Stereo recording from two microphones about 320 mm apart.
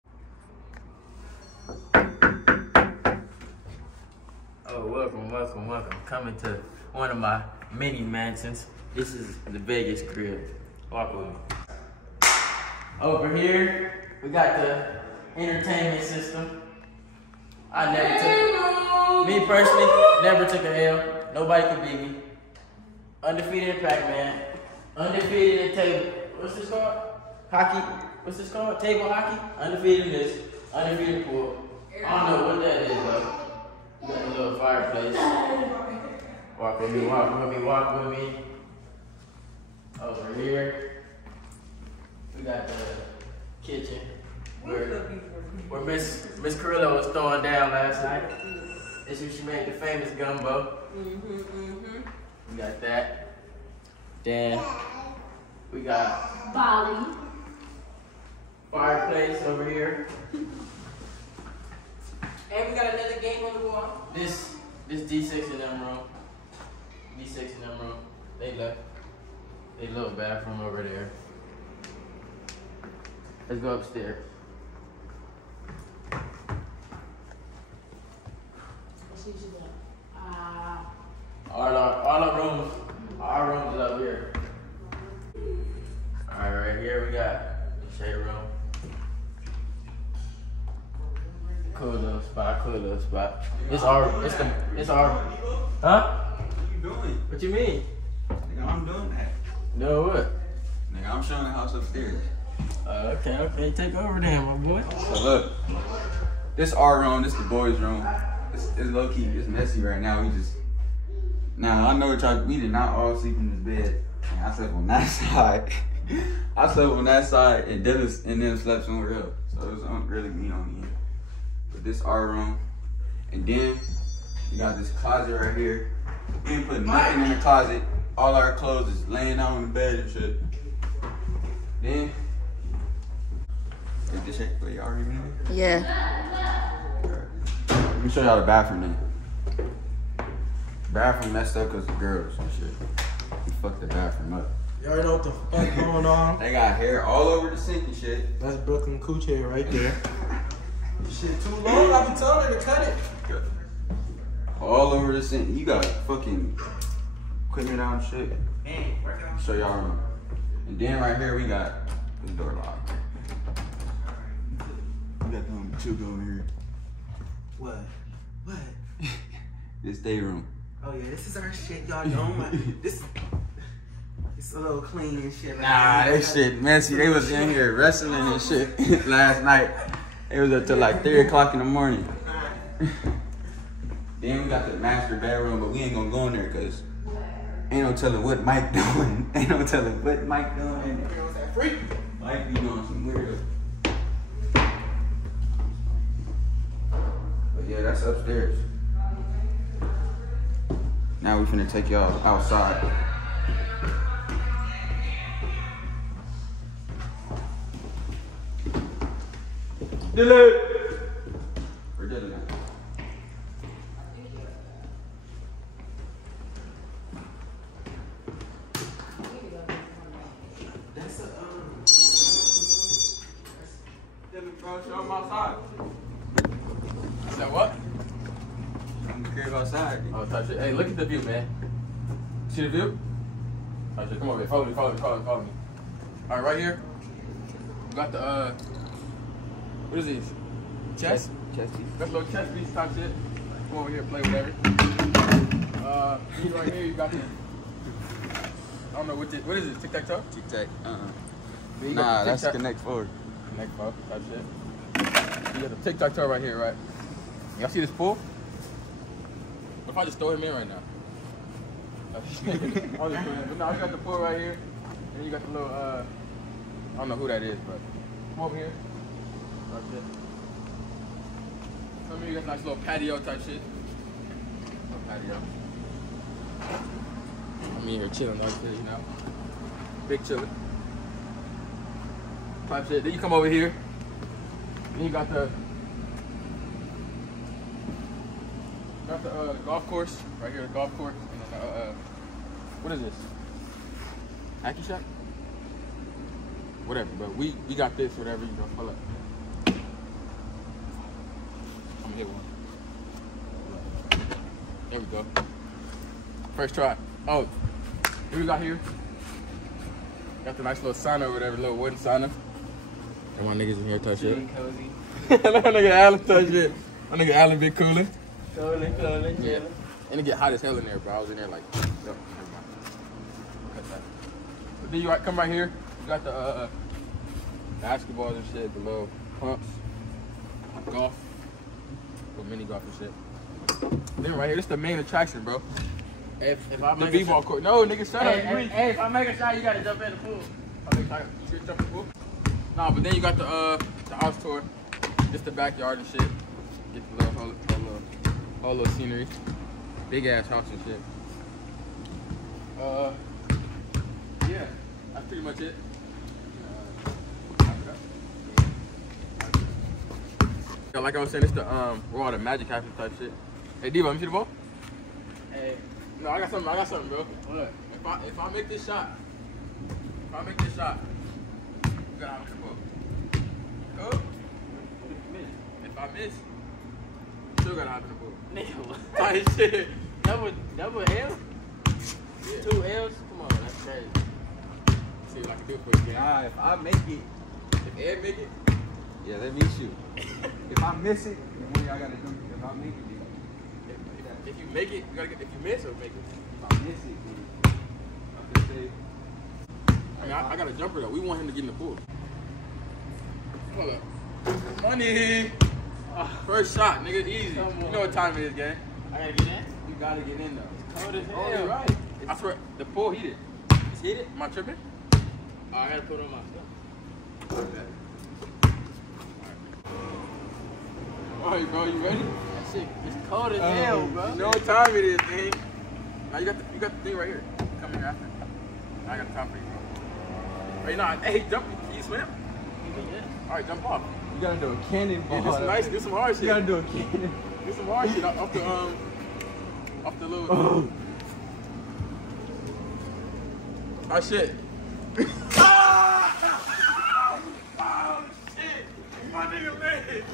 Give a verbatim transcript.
Oh, welcome, welcome, welcome. Coming to one of my mini mansions. This is the Vegas crib. Walk with me. Over here, we got the entertainment system. I never took, me personally, never took a L. Nobody could beat me. Undefeated in Pac-Man. Undefeated in table, what's this called? Hockey, what's this called? Table hockey? Undefeated in this. Undefeated in pool. I don't know what that is though. You got a little fireplace. Walk with me, walk with me, walk with me. Over here, we got the kitchen where, where Miss Miss Carrillo was throwing down last night. This is where she made the famous gumbo. Mm-hmm, mm-hmm. We got that. Then we got Bali. Fireplace over here. And we got another game on the wall. This this D six in them room. D six in them room. They left. They little bathroom over there. Let's go upstairs. Uh, all our all our rooms, our rooms is up here. All right, right here we got the shade room. Cool little spot, cool little spot. It's our, it's the, it's our, huh? What you doing? What you mean? Nigga, I'm doing that. No what? Nigga, I'm showing the house upstairs. Uh, okay, okay, take over then, my boy. So look, this our room, this the boys' room. It's, it's low key, it's messy right now. We just, now I know what y'all, we did not all sleep in this bed. And I slept on that side. I slept on that side, and Dennis and them slept somewhere else. So it was really me on the end. But this our room, and then we got this closet right here. We didn't put nothing in the closet. All our clothes is laying out on the bed and shit. Then, wait, this shit, wait, y'all already been in here? Yeah. Right. Let me show y'all the bathroom then. Bathroom messed up because of girls and shit. We fucked the bathroom up. You already know what the fuck going on. They got hair all over the sink and shit. That's Brooklyn Cooch hair right there. Shit too long, I be telling her to cut it. All over the sink. You got fucking equipment out and shit. Show y'all. And then right here we got this door locked. We got them two over here. What? What? This day room. Oh yeah, this is our shit, y'all don't mind. This it's a little clean and shit. Like nah, that shit messy. They was in here wrestling and shit last night. It was up till like three o'clock in the morning. Then we got the master bedroom, but we ain't gonna go in there because ain't no telling what Mike doing. Ain't no telling what Mike doing in there. Mike be doing some weird. But yeah, that's upstairs. Now we finna take y'all outside. Delete. We're dead now. That's a um. Let me bro, show them outside. Is that what? I'm scared outside. Oh, touch it. Hey, look at the view, man. See the view? Touch it. Come over here. Follow me. Follow me. Follow me. Follow me. All right, right here. We got the, uh, what is this? Chess? Chess piece. That's a little chess piece type shit. Come over here and play whatever. Uh, right here, you got the, I don't know what this, what is this? Tic-tac-toe? Tic-tac, uh-uh. Nah, that's Connect Four. Connect Four type shit. You got the tic-tac-toe right here, right? Y'all see this pool? What if I just throw him in right now? I'll just throw him in. But no, I got the pool right here. And you got the little, uh, I don't know who that is, but come over here. Type shit. Come here, you got a nice little patio type shit. Little patio. I'm in here chilling like this, you know. Big chilling. Type shit. Then you come over here. Then you got the got the uh, golf course right here. The golf course. And then uh, uh, what is this? Hacky Shack? Whatever. But we we got this. Whatever. You know. Hold up. I'm gonna hit one. There we go. First try. Oh, what we got here? Got the nice little sauna or whatever, little wooden sauna. And my niggas in here touch it. Cozy. That nigga Alan touch it. My nigga Alan be cooling. Cooling, cooling, yeah. And it get hot as hell in there, bro. I was in there like, yo, never mind. Cut that. But then you right, come right here. You got the uh, basketballs and shit, the little pumps, golf, little mini golf and shit. Then right here, this is the main attraction, bro. If, if I the b-ball court. No, nigga, shut hey, up. Hey, hey, if I make a shot, you gotta jump in the pool. I make a shot, you jump in the pool? Nah, but then you got the uh the house tour. Just the backyard and shit. Get the little whole, whole little whole little scenery. Big ass house and shit. Uh, yeah, that's pretty much it. Uh, like I was saying, it's the um where all the magic happens type shit. Hey, Devo, let me see the ball. Hey. No, I got something. I got something, bro. What? If I if I make this shot, if I make this shot, you gotta have a pool. Go. If I miss, you still gotta hop in the pool. Nigga, what? Like shit. Double double L? Yeah. Two L's? Come on, that's crazy. See what I can do for you, gang. Alright, if I make it, if Ed make it, yeah, let me shoot. If I miss it, then what y'all gotta do? If I make it. If you make it, you gotta get. If you miss, or make it. If I miss it, then I can say. I mean, I, I got a jumper though. We want him to get in the pool. Hold up. Money. Uh, First shot, nigga, easy. You know what time it is, gang. I gotta get in. You gotta get in though. It's cold as hell. Oh, you're right. It's, I swear, the pool heated. It's heated. Am I tripping? Oh, I gotta put on my stuff. Like that. All right, bro, you ready? It's cold as um, hell, bro. You know what time it is, man. Now you got the you got the thing right here. Come here after. Now I got the top for you, bro. Right now, hey, jump. Can you swim? Yeah. All right, jump off. You gotta do a cannonball. Yeah, do some nice, do some hard shit. You gotta do a cannon. Do some hard shit off the um, off the little. Oh, oh shit. Oh shit! My nigga leg.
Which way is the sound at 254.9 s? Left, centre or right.
Centre.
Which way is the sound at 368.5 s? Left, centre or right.
Centre.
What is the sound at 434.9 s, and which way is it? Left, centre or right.
Speech, centre.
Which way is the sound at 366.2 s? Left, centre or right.
Centre.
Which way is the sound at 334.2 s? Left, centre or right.
Centre.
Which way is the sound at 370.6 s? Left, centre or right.
Centre.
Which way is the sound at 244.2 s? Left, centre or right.
Centre.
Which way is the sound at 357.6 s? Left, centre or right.
Centre.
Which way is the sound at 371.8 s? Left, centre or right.
Centre.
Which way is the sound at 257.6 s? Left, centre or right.
Centre.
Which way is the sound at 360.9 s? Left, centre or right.
Centre.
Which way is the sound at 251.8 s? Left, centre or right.
Centre.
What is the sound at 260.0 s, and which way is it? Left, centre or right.
Speech, centre.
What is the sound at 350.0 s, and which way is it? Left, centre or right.
Speech, left.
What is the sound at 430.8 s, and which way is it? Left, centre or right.
Speech, centre.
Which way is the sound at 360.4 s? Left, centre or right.
Centre.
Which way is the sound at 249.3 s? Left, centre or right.
Centre.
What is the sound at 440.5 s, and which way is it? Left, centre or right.
A man's voice, right.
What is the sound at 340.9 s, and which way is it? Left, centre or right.
A man's voice, centre.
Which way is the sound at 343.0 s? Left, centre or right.
Centre.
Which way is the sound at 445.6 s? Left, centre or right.
Centre.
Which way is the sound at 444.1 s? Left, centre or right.
Centre.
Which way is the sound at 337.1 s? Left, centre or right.
Centre.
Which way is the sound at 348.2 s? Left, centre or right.
Left.